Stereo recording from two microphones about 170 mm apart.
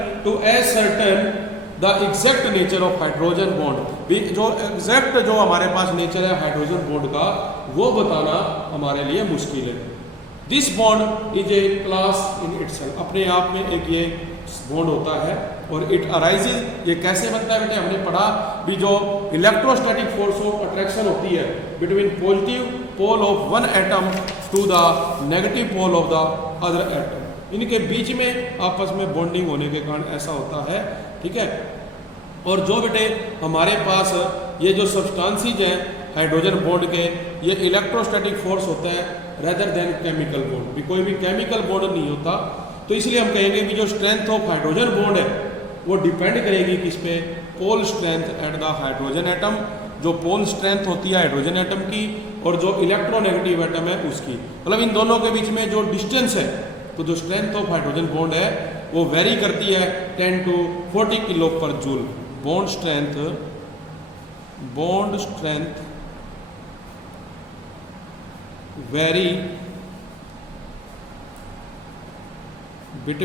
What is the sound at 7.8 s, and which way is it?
A man's voice, 40° left (ahead or behind).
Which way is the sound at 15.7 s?
30° left (ahead or behind).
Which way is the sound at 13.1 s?
35° left (ahead or behind).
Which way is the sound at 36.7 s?
35° left (ahead or behind).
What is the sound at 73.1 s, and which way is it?
A man's voice, 40° left (ahead or behind).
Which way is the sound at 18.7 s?
25° left (ahead or behind).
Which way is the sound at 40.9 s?
35° left (ahead or behind).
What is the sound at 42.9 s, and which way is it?
A man's voice, 40° left (ahead or behind).